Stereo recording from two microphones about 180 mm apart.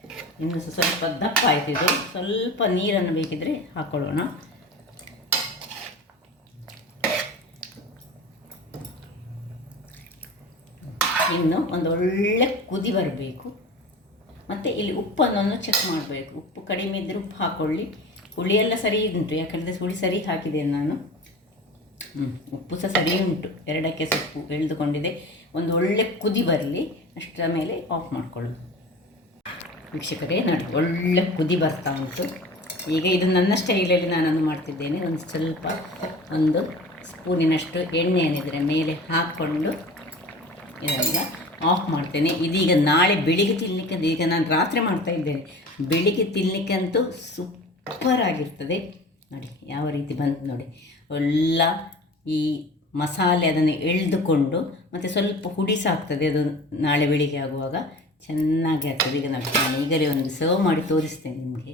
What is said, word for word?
ಇನ್ನು ಸ್ವಲ್ಪ ದಪ್ಪ ಆಯ್ತಿದ್ದು, ಸ್ವಲ್ಪ ನೀರನ್ನು ಬೇಕಿದ್ರೆ ಹಾಕ್ಕೊಳ್ಳೋಣ. ಇನ್ನು ಒಂದು ಒಳ್ಳೆ ಕುದಿ ಬರಬೇಕು. ಮತ್ತು ಇಲ್ಲಿ ಉಪ್ಪನ್ನು ಚೆಕ್ ಮಾಡಬೇಕು. ಉಪ್ಪು ಕಡಿಮೆ ಇದ್ದರೆ ಉಪ್ಪು ಹಾಕ್ಕೊಳ್ಳಿ. ಹುಳಿಯೆಲ್ಲ ಸರಿ ಉಂಟು, ಯಾಕಂದರೆ ಹುಳಿ ಸರಿ ಹಾಕಿದೆ ನಾನು. ಹ್ಞೂ ಉಪ್ಪು ಸಹ ಸರಿ ಉಂಟು, ಎರಡಕ್ಕೆ ಸೊಪ್ಪು ಎಳೆದುಕೊಂಡಿದೆ. ಒಂದು ಒಳ್ಳೆ ಕುದಿ ಬರಲಿ, ಅಷ್ಟರ ಮೇಲೆ ಆಫ್ ಮಾಡಿಕೊಳ್ಳು. ವೀಕ್ಷಕರೇ ನೋಡಿ, ಒಳ್ಳೆ ಕುದಿ ಬರ್ತಾ ಉಂಟು. ಈಗ ಇದು ನನ್ನ ಸ್ಟೈಲಲ್ಲಿ ನಾನೊಂದು ಮಾಡ್ತಿದ್ದೇನೆ. ಒಂದು ಸ್ವಲ್ಪ ಒಂದು ಸ್ಪೂನಿನಷ್ಟು ಎಣ್ಣೆ ಏನಿದ್ರೆ ಮೇಲೆ ಹಾಕ್ಕೊಂಡು ಇದೆಲ್ಲ ಆಫ್ ಮಾಡ್ತೇನೆ. ಇದೀಗ ನಾಳೆ ಬೆಳಿಗ್ಗೆ ತಿನ್ನಲಿಕ್ಕೆ, ಈಗ ನಾನು ರಾತ್ರಿ ಮಾಡ್ತಾ ಇದ್ದೇನೆ, ಬೆಳಿಗ್ಗೆ ತಿನ್ನಲಿಕ್ಕೆ ಅಂತೂ ಸೂಪರ್ ಆಗಿರ್ತದೆ. ನೋಡಿ ಯಾವ ರೀತಿ ಬಂತು ನೋಡಿ. ಎಲ್ಲ ಈ ಮಸಾಲೆ ಅದನ್ನು ಎಳೆದುಕೊಂಡು ಮತ್ತು ಸ್ವಲ್ಪ ಹುಡಿ ಸಾಕ್ತದೆ, ಅದು ನಾಳೆ ಬೆಳಿಗ್ಗೆ ಆಗುವಾಗ ಚೆನ್ನಾಗಿ ಆಗ್ತದೆ. ಈಗ ನೋಡಿ ನಾನು ಈಗಲೇ ಒಂದು ಸರ್ವ್ ಮಾಡಿ ತೋರಿಸ್ತೇನೆ ನಿಮಗೆ.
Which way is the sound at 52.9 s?
70° left (ahead or behind).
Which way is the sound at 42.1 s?
70° left (ahead or behind).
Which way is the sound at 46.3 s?
70° left (ahead or behind).